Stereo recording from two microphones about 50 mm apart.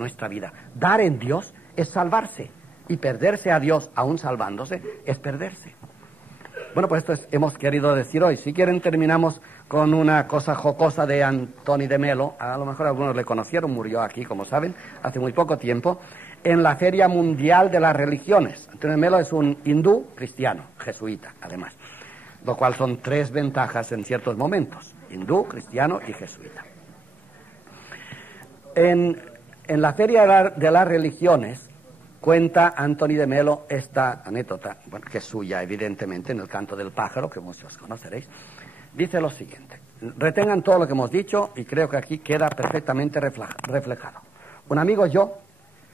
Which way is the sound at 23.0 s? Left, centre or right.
Centre.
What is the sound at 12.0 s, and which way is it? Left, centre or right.
A man's voice, left.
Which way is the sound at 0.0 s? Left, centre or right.
Left.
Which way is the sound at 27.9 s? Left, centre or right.
Left.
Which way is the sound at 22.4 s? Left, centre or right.
Left.